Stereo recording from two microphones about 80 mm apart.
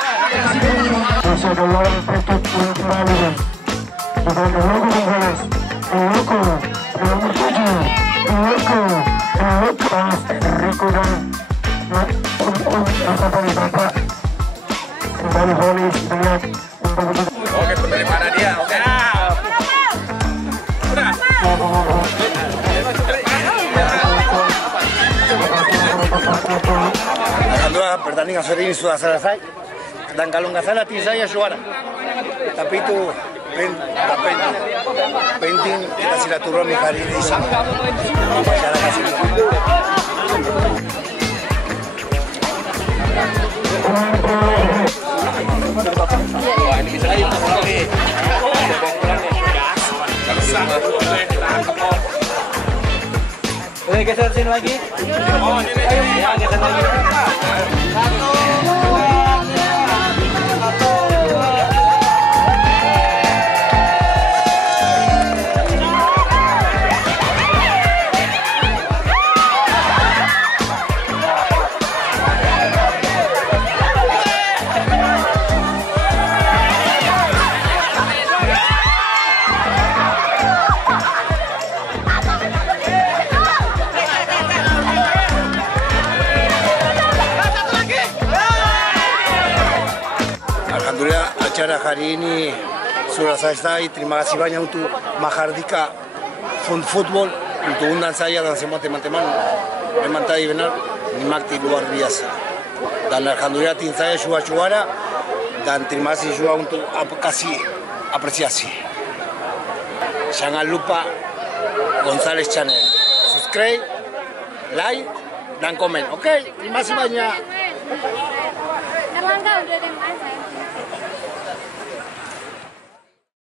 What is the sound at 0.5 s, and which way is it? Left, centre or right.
Music, centre.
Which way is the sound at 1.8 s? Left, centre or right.
Centre.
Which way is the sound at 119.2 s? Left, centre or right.
Right.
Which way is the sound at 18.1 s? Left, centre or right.
Centre.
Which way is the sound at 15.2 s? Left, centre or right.
Centre.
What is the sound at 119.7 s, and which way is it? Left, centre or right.
Speech, right.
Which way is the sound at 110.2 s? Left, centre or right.
Centre.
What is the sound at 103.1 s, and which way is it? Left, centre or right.
A man's voice, centre.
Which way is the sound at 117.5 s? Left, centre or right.
Right.